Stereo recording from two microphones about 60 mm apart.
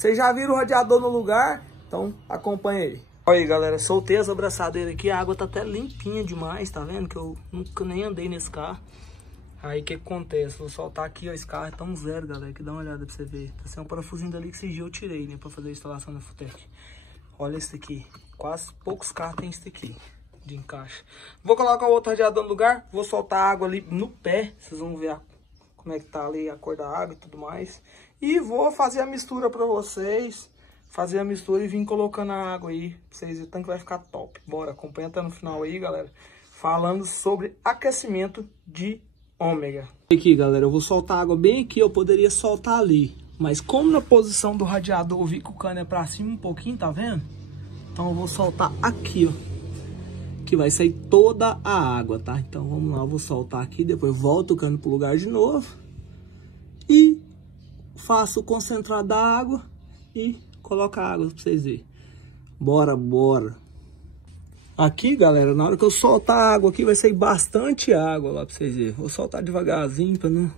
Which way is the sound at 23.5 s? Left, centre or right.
Right.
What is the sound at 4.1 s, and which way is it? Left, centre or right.
A man's voice, right.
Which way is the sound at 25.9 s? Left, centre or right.
Right.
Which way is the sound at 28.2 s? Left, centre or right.
Right.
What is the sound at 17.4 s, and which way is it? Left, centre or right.
Speech, right.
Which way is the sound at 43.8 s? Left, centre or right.
Centre.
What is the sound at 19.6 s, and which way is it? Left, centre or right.
Speech, right.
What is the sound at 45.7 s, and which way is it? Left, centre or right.
Speech, left.